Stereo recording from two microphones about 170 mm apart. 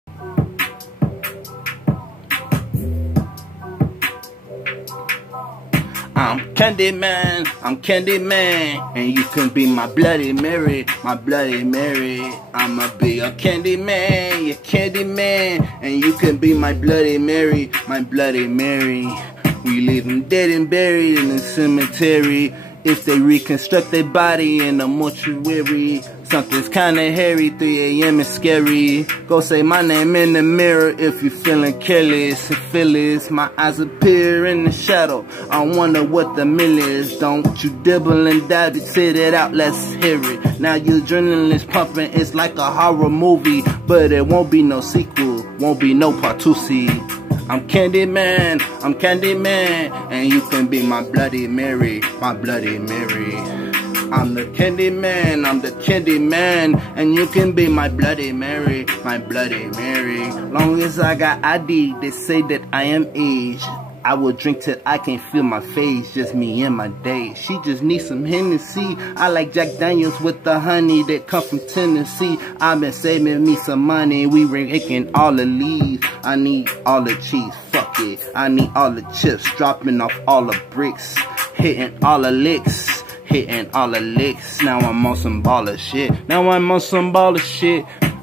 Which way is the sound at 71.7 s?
25° right (ahead or behind).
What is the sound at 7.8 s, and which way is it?
Music, centre (ahead or behind).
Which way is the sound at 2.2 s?
60° left (ahead or behind).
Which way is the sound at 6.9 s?
10° right (ahead or behind).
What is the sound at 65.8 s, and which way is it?
Music, 20° right (ahead or behind).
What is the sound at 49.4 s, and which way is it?
Music, centre (ahead or behind).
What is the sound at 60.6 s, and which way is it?
Speech, 20° right (ahead or behind).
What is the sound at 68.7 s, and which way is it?
Speech, 20° right (ahead or behind).